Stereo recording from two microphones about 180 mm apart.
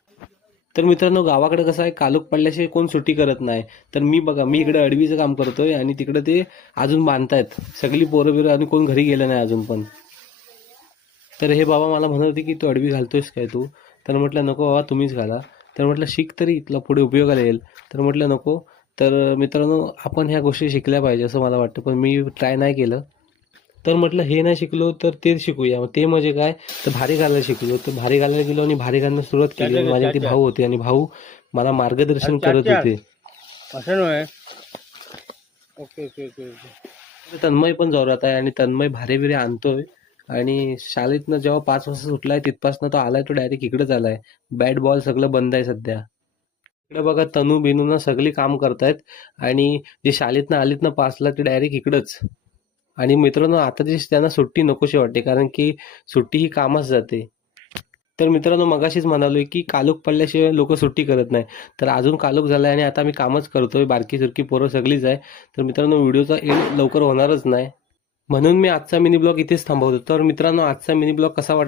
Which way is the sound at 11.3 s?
50° left (ahead or behind).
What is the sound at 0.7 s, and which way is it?
Speech, 45° left (ahead or behind).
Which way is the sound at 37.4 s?
55° left (ahead or behind).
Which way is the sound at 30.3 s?
45° left (ahead or behind).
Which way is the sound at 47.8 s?
50° left (ahead or behind).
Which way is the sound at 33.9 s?
Centre (ahead or behind).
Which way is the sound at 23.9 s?
40° left (ahead or behind).